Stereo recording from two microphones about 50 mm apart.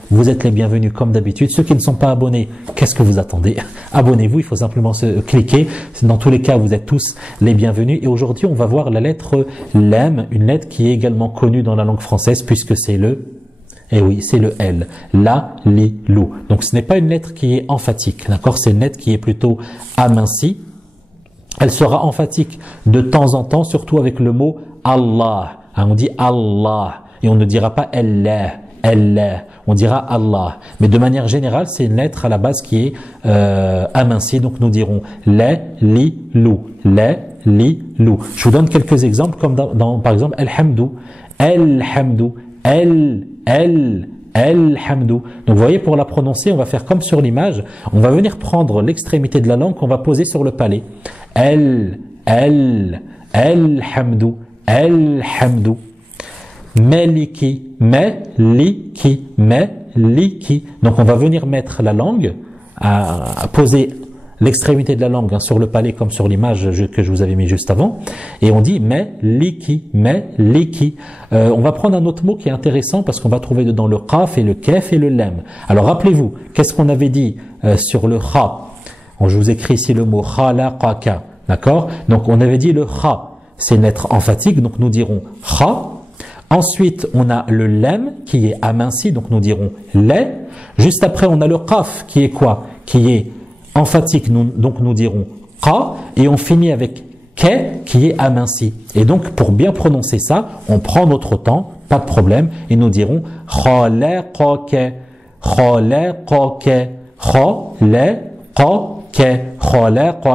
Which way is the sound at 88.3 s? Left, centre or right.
Right.